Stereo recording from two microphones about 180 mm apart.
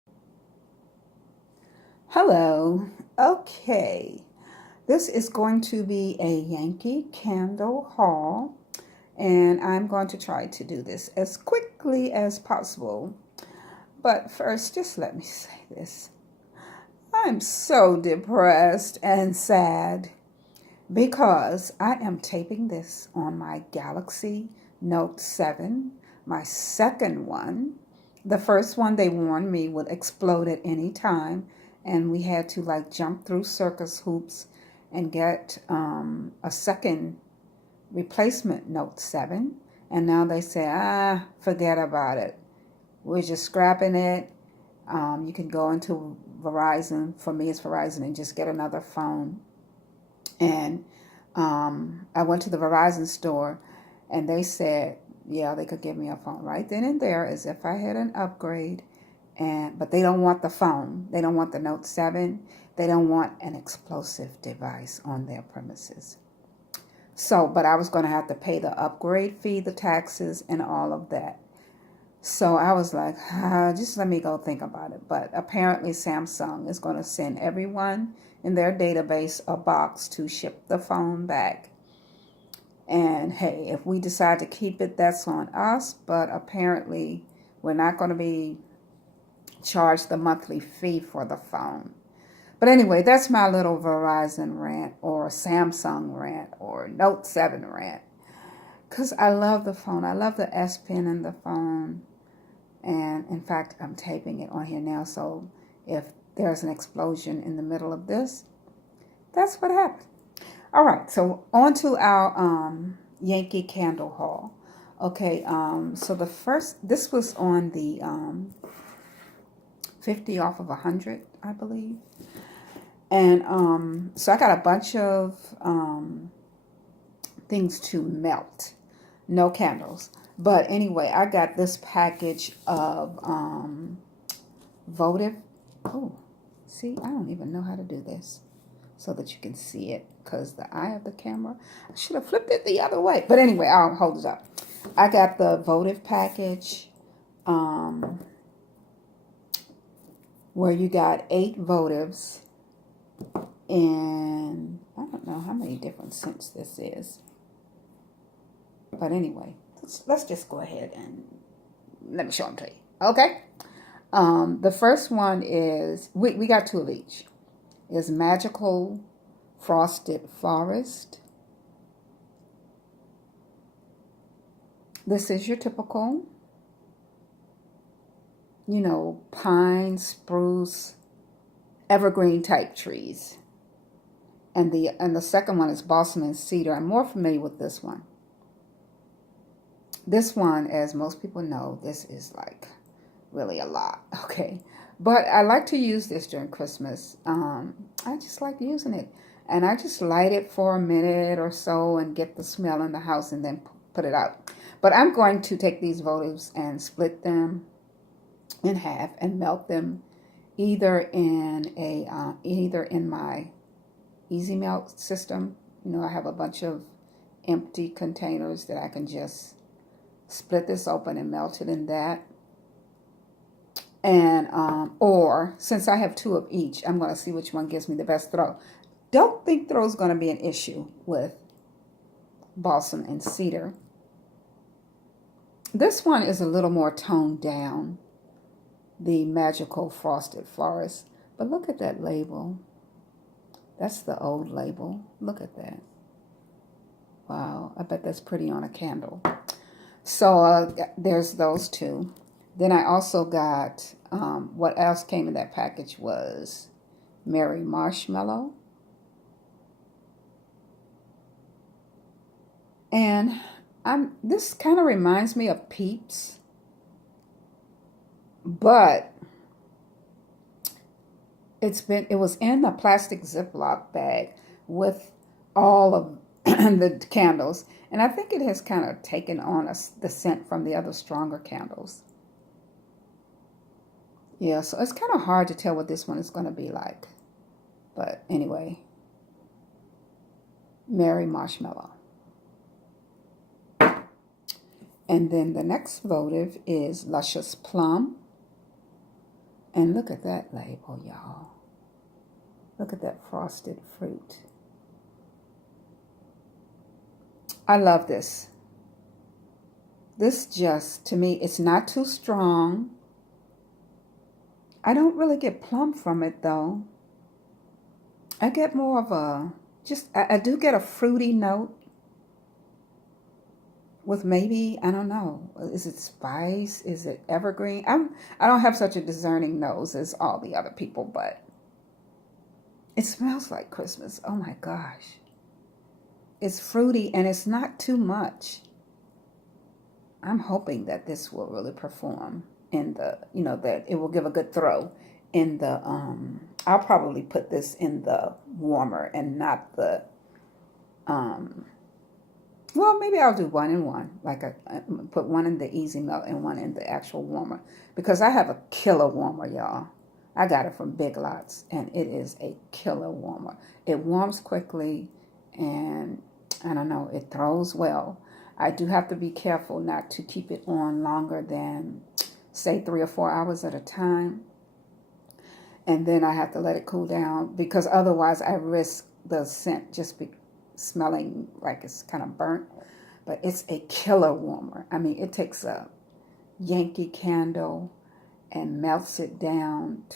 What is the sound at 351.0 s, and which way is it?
Speech, 15° left (ahead or behind).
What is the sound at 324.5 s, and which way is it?
Speech, 40° left (ahead or behind).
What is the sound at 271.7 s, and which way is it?
Speech, 15° left (ahead or behind).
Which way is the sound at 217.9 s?
15° left (ahead or behind).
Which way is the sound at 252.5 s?
20° left (ahead or behind).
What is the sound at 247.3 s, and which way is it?
A woman's voice, 20° left (ahead or behind).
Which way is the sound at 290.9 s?
20° left (ahead or behind).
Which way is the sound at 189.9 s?
15° left (ahead or behind).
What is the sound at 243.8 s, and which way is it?
A woman's voice, 15° left (ahead or behind).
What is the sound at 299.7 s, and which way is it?
Speech, 20° left (ahead or behind).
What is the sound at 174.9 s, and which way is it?
Speech, 10° left (ahead or behind).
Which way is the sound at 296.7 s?
40° left (ahead or behind).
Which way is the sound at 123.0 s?
20° left (ahead or behind).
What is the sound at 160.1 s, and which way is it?
Speech, 40° left (ahead or behind).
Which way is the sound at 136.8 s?
25° left (ahead or behind).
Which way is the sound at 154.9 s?
30° left (ahead or behind).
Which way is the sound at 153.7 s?
15° left (ahead or behind).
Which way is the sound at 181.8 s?
15° left (ahead or behind).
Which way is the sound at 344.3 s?
15° left (ahead or behind).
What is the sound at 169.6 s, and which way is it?
Speech, 20° left (ahead or behind).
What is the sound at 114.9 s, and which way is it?
Speech, 20° left (ahead or behind).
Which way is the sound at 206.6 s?
15° left (ahead or behind).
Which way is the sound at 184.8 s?
15° left (ahead or behind).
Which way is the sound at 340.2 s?
20° left (ahead or behind).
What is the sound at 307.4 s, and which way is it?
A woman's voice, 15° left (ahead or behind).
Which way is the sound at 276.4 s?
15° left (ahead or behind).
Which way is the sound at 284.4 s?
15° left (ahead or behind).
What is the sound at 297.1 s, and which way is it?
A woman's voice, 20° left (ahead or behind).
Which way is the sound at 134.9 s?
15° left (ahead or behind).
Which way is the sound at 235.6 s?
15° left (ahead or behind).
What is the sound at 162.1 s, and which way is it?
Speech, 10° left (ahead or behind).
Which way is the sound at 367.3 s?
15° left (ahead or behind).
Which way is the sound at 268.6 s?
20° left (ahead or behind).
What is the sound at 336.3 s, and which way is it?
A woman's voice, 15° left (ahead or behind).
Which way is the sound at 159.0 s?
25° left (ahead or behind).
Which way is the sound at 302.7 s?
15° left (ahead or behind).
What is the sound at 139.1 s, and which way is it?
Speech, 20° left (ahead or behind).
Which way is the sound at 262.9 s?
20° left (ahead or behind).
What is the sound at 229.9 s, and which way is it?
A woman's voice, 30° left (ahead or behind).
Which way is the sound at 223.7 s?
15° left (ahead or behind).